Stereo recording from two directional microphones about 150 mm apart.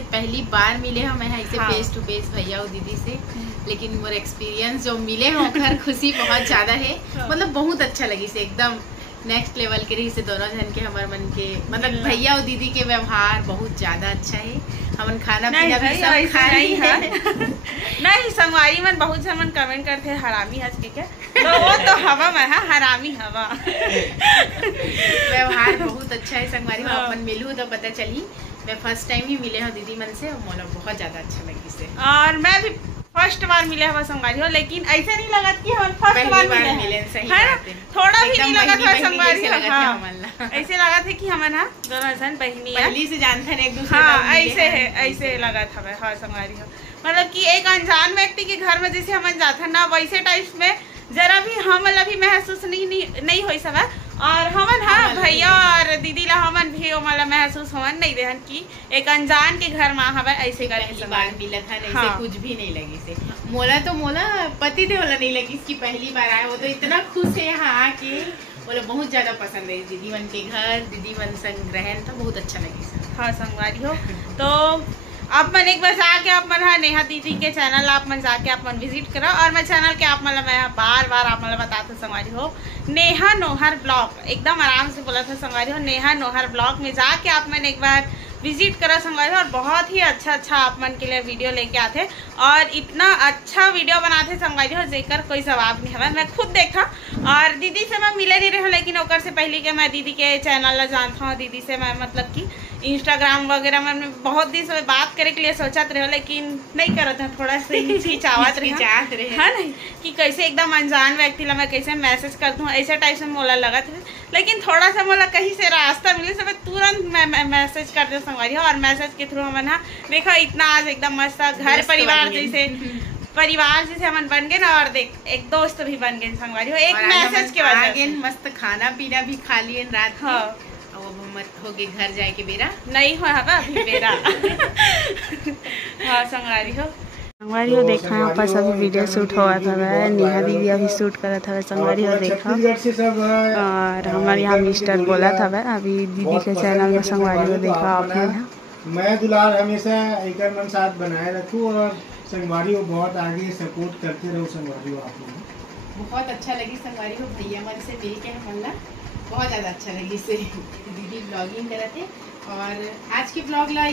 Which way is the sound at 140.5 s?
25° left (ahead or behind).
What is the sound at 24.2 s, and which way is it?
Laughter, 5° right (ahead or behind).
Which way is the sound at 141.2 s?
10° left (ahead or behind).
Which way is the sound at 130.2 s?
Centre (ahead or behind).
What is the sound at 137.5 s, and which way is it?
A woman's voice, 10° left (ahead or behind).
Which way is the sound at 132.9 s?
Centre (ahead or behind).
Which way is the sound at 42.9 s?
15° left (ahead or behind).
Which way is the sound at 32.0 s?
5° right (ahead or behind).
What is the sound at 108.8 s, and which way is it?
A woman's voice, 10° left (ahead or behind).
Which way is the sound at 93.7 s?
Centre (ahead or behind).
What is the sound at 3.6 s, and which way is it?
A woman's voice, 25° left (ahead or behind).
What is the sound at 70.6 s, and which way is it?
Speech, 15° left (ahead or behind).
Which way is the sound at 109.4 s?
5° right (ahead or behind).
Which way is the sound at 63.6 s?
20° left (ahead or behind).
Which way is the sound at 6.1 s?
5° right (ahead or behind).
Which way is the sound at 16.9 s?
5° right (ahead or behind).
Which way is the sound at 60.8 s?
10° left (ahead or behind).